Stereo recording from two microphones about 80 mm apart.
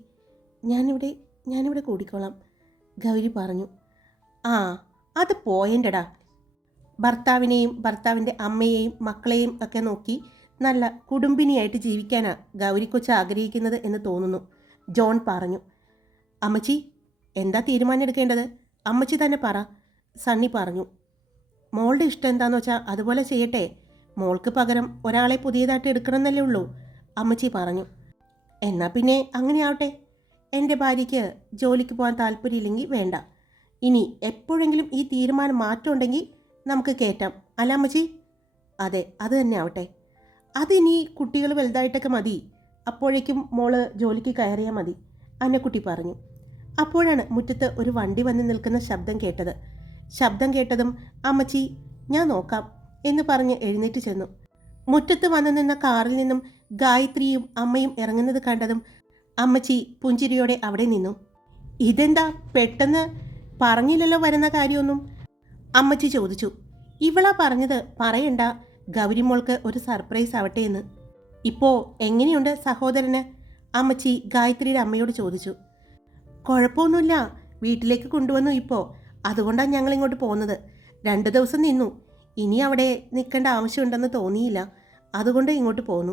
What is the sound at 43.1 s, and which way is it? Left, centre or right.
A woman's voice, right.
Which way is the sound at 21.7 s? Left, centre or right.
Right.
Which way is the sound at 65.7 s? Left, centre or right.
Right.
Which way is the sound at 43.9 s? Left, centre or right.
Right.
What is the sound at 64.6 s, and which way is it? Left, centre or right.
A woman's voice, right.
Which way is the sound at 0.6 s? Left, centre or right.
Right.